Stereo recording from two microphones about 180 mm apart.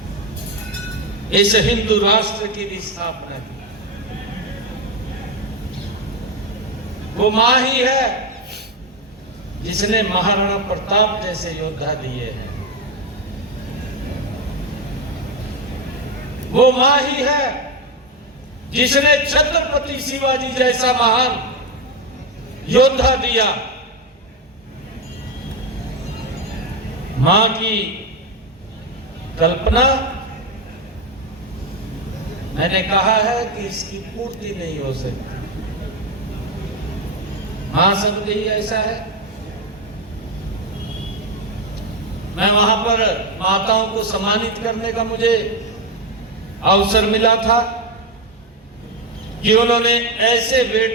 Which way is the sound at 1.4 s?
65° right (ahead or behind).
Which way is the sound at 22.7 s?
65° right (ahead or behind).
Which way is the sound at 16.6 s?
65° right (ahead or behind).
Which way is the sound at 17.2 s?
65° right (ahead or behind).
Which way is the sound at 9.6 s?
65° right (ahead or behind).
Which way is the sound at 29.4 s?
65° right (ahead or behind).